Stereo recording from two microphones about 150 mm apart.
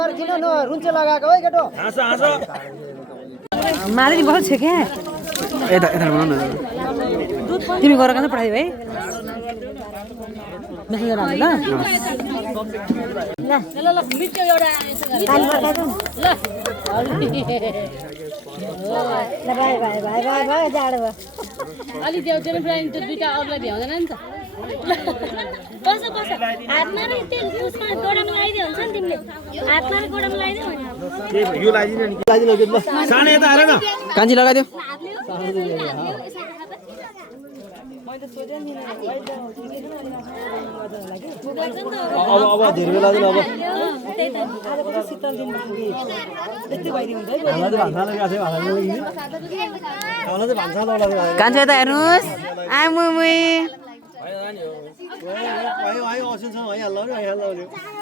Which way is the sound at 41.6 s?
40° left (ahead or behind).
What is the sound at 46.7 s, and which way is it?
Speech, 45° left (ahead or behind).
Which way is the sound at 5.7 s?
15° right (ahead or behind).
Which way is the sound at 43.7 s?
40° left (ahead or behind).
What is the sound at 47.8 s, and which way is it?
Music, centre (ahead or behind).